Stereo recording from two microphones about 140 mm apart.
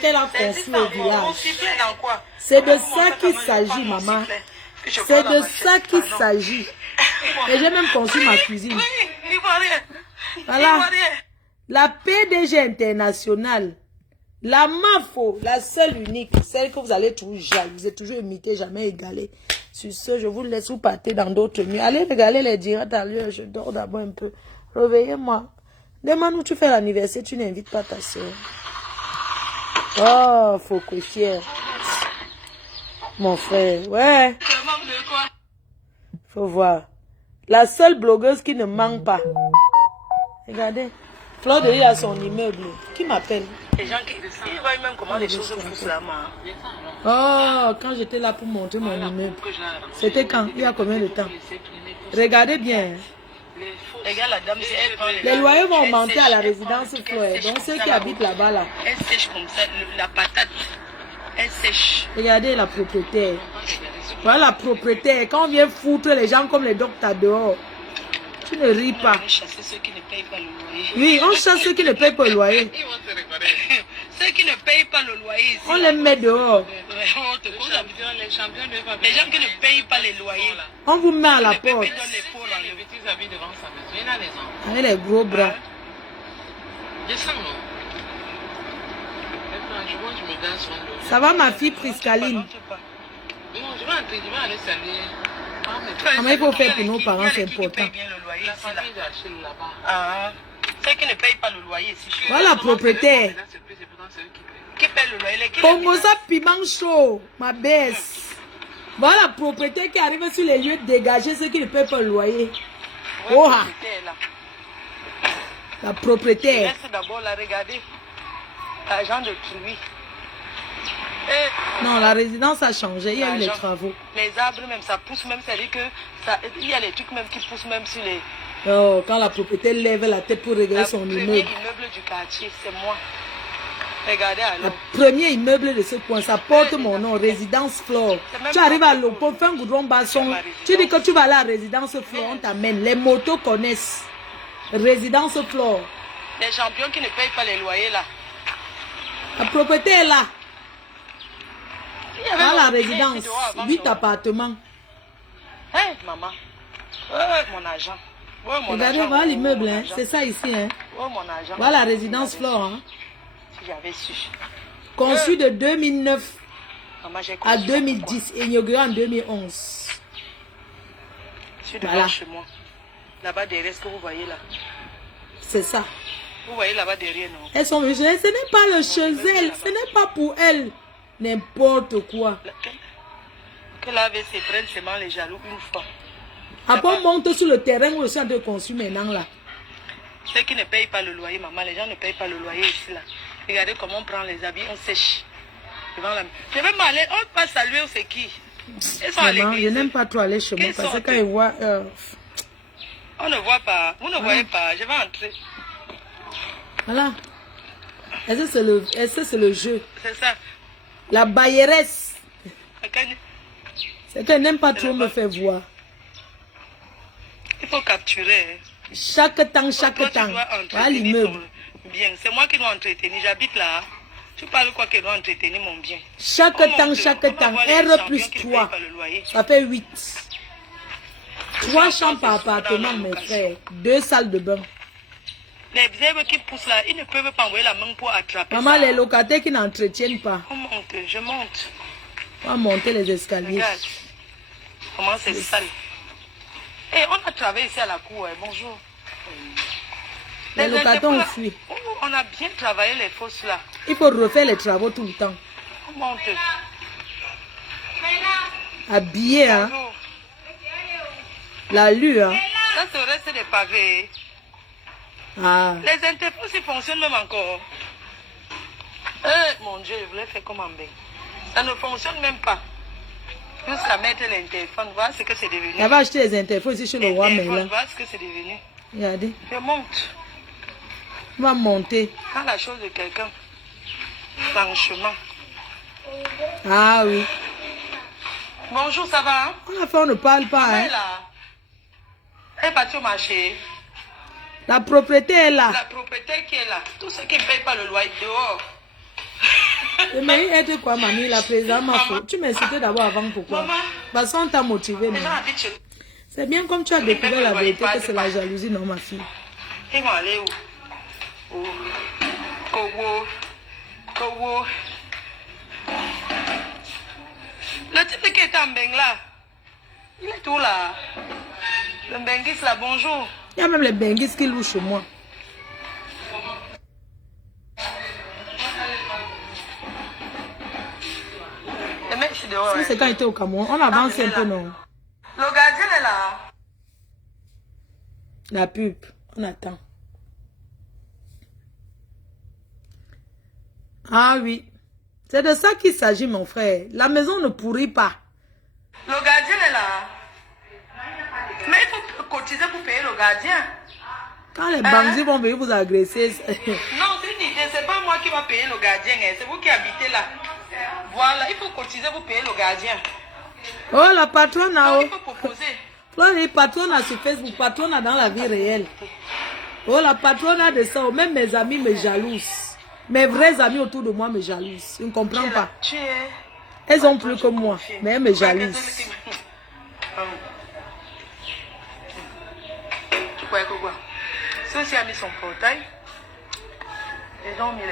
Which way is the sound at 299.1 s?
Centre (ahead or behind).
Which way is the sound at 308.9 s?
Centre (ahead or behind).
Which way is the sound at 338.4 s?
30° left (ahead or behind).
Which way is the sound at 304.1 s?
30° left (ahead or behind).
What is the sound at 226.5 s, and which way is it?
Speech, 25° left (ahead or behind).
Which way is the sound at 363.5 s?
Centre (ahead or behind).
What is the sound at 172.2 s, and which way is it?
Speech, 5° left (ahead or behind).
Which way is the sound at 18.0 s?
30° left (ahead or behind).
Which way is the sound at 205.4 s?
5° left (ahead or behind).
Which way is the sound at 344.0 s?
25° left (ahead or behind).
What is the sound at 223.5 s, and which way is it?
Speech, 10° left (ahead or behind).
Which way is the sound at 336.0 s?
20° left (ahead or behind).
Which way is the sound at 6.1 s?
25° left (ahead or behind).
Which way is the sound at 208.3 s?
40° left (ahead or behind).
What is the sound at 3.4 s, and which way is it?
Speech, 45° left (ahead or behind).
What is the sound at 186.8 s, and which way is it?
Speech, 30° left (ahead or behind).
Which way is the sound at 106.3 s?
25° left (ahead or behind).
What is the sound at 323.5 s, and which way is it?
Speech, 20° left (ahead or behind).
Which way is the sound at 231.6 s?
35° left (ahead or behind).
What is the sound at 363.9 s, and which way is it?
A woman's voice, 25° left (ahead or behind).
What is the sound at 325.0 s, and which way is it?
Cat, 10° left (ahead or behind).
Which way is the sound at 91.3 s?
25° left (ahead or behind).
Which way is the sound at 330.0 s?
Centre (ahead or behind).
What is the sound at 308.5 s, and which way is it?
Speech, 25° left (ahead or behind).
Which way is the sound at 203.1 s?
10° left (ahead or behind).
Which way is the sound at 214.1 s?
30° left (ahead or behind).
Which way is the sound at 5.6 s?
35° left (ahead or behind).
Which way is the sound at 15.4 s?
50° left (ahead or behind).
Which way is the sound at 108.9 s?
30° left (ahead or behind).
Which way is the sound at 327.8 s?
Centre (ahead or behind).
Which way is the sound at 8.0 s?
Centre (ahead or behind).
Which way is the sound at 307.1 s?
10° left (ahead or behind).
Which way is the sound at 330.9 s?
Centre (ahead or behind).